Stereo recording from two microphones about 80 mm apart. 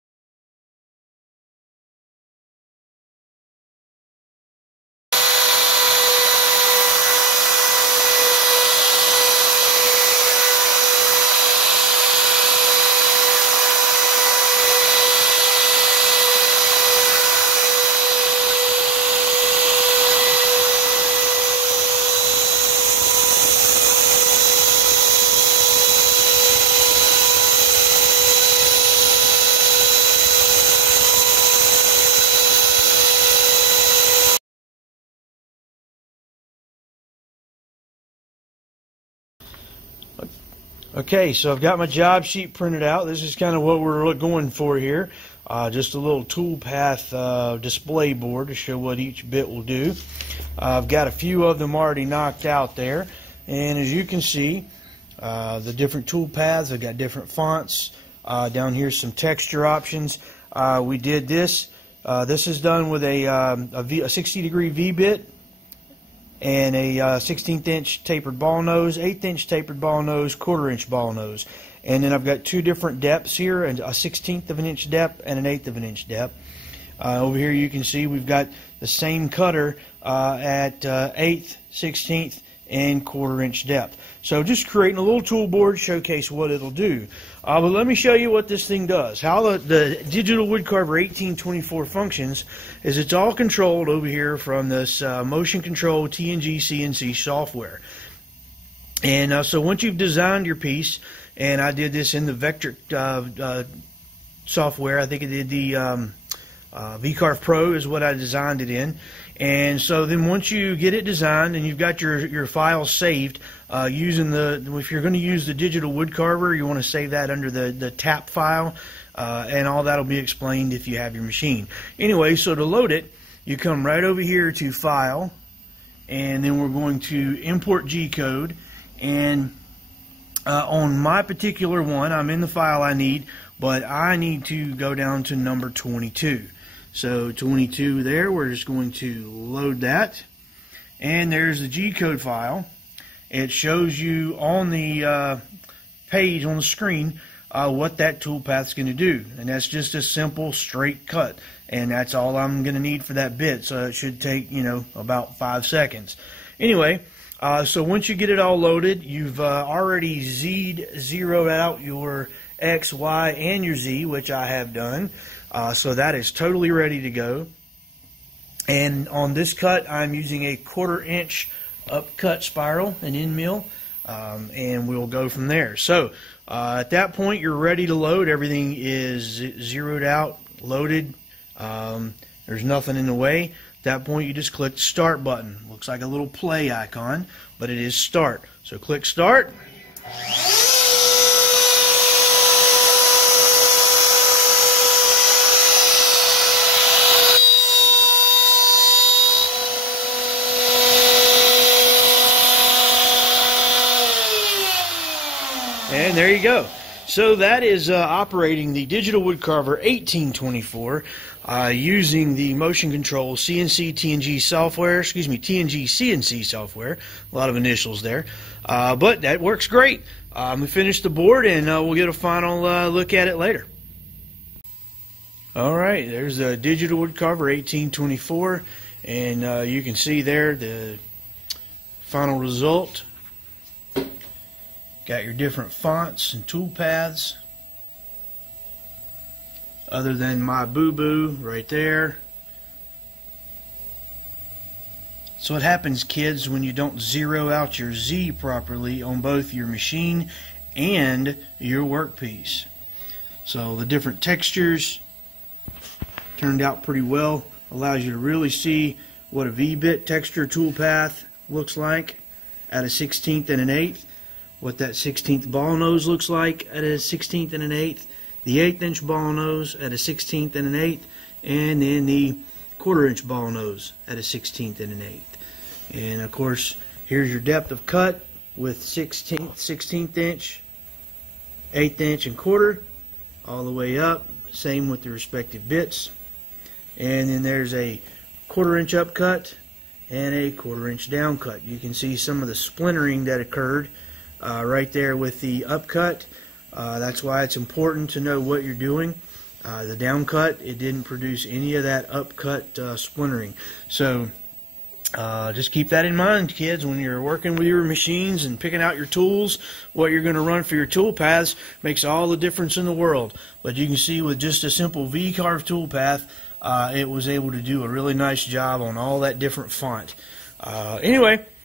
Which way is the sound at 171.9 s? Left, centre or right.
Centre.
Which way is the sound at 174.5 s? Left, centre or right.
Right.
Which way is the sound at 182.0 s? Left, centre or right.
Centre.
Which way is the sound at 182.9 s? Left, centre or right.
Centre.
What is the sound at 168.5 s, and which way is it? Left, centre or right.
Speech, right.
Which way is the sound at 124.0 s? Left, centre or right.
Right.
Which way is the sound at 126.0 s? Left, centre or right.
Right.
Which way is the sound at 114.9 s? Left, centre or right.
Centre.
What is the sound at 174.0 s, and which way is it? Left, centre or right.
Speech, centre.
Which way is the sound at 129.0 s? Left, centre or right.
Right.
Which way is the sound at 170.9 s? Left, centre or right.
Centre.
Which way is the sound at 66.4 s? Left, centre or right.
Right.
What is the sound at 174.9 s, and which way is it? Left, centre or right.
Speech, centre.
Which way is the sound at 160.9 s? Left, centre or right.
Right.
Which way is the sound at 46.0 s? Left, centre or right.
Centre.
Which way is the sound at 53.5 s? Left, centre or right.
Right.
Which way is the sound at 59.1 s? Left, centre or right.
Right.